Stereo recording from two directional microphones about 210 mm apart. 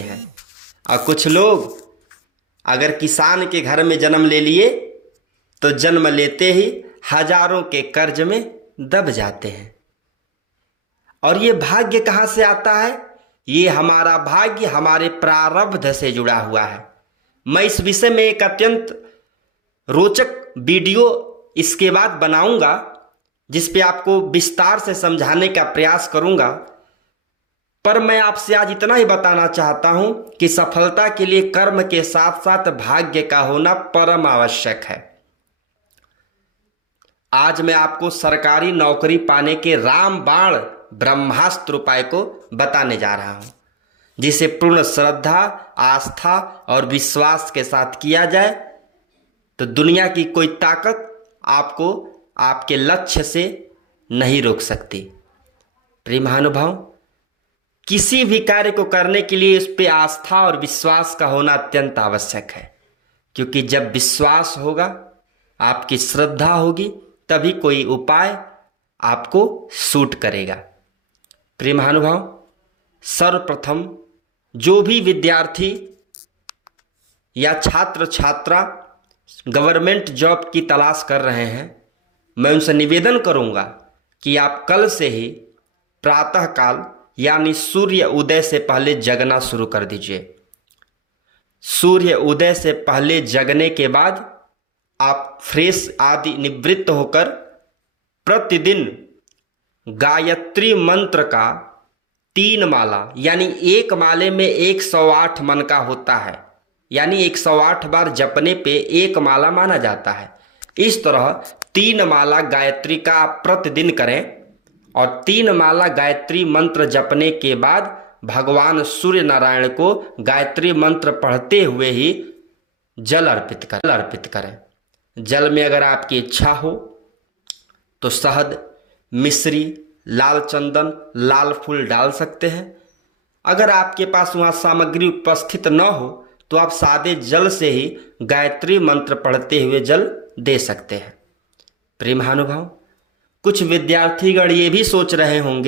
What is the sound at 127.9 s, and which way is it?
A man's voice, 40° right (ahead or behind).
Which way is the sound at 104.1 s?
45° right (ahead or behind).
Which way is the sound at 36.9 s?
45° right (ahead or behind).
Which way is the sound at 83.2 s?
40° right (ahead or behind).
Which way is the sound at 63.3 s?
45° right (ahead or behind).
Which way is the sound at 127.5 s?
40° right (ahead or behind).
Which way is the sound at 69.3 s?
45° right (ahead or behind).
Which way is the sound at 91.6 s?
45° right (ahead or behind).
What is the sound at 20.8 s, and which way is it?
Speech, 40° right (ahead or behind).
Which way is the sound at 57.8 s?
45° right (ahead or behind).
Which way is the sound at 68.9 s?
45° right (ahead or behind).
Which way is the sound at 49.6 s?
40° right (ahead or behind).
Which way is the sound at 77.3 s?
45° right (ahead or behind).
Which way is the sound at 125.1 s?
40° right (ahead or behind).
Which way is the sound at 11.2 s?
45° right (ahead or behind).